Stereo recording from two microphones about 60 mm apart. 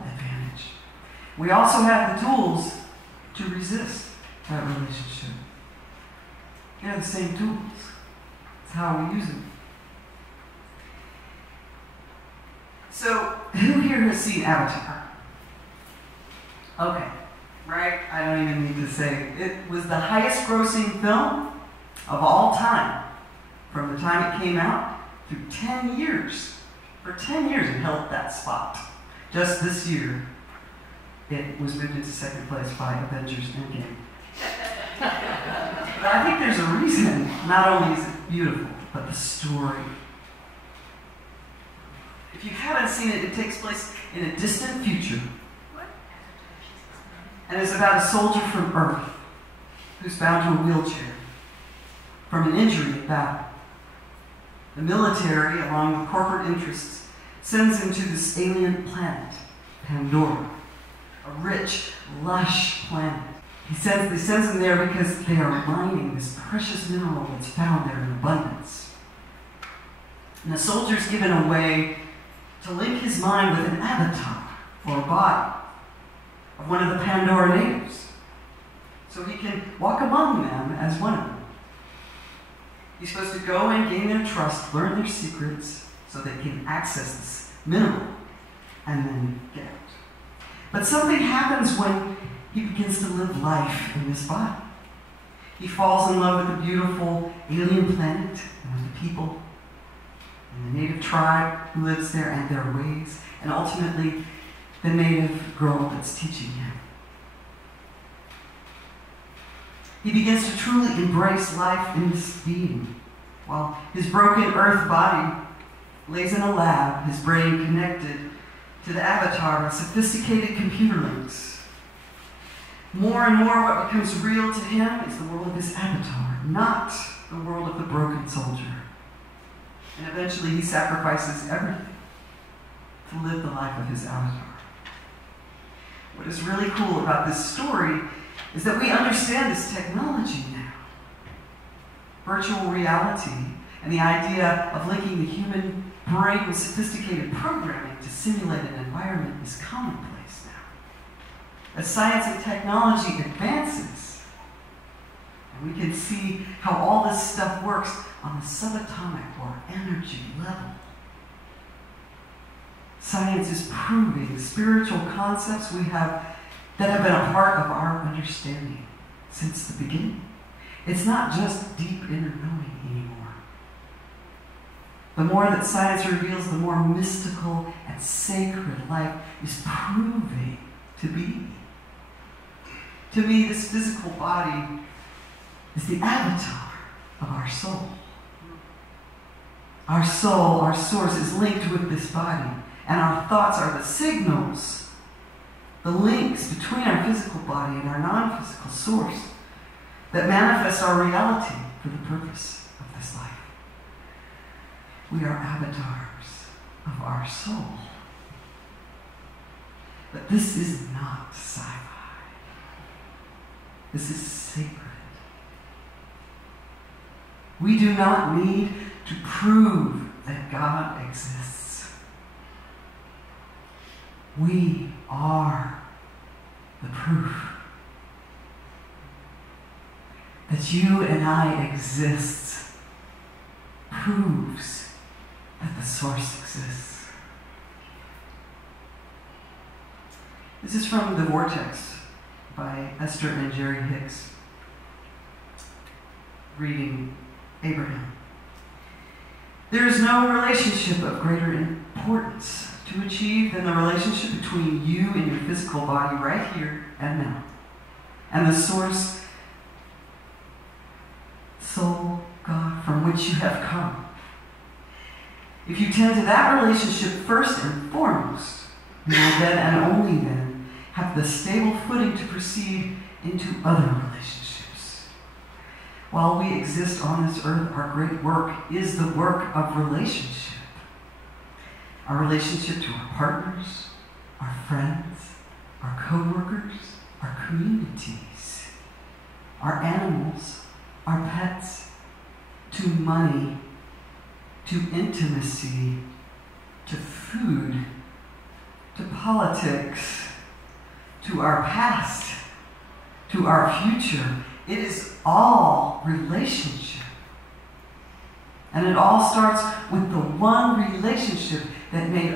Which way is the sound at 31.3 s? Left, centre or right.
Left.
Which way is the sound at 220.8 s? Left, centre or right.
Centre.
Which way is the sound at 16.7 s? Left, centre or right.
Left.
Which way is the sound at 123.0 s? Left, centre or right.
Centre.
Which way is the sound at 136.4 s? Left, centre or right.
Centre.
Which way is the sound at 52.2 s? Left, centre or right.
Left.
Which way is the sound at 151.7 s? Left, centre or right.
Centre.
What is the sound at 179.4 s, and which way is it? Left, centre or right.
Speech, left.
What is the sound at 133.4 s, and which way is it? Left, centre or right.
A man's voice, left.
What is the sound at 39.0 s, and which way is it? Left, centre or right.
A man's voice, left.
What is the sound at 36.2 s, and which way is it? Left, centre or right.
A man's voice, left.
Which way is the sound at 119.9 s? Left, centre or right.
Left.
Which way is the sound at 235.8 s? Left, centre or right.
Left.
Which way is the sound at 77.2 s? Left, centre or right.
Left.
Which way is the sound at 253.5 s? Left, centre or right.
Left.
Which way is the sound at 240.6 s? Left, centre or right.
Left.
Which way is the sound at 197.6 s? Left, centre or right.
Centre.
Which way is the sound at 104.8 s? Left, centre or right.
Left.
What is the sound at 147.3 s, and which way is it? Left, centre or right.
A woman's voice, centre.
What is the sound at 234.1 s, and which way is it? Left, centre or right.
Speech, centre.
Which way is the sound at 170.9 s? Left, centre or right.
Left.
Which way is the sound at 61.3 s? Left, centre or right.
Left.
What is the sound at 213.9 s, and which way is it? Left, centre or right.
Speech, left.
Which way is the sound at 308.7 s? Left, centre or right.
Left.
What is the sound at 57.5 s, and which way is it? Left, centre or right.
Speech, centre.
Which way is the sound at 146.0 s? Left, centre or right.
Left.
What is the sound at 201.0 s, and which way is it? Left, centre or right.
Speech, centre.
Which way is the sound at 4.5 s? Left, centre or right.
Centre.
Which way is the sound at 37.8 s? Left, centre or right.
Centre.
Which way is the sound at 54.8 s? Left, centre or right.
Left.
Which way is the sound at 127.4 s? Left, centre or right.
Left.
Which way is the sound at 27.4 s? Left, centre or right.
Left.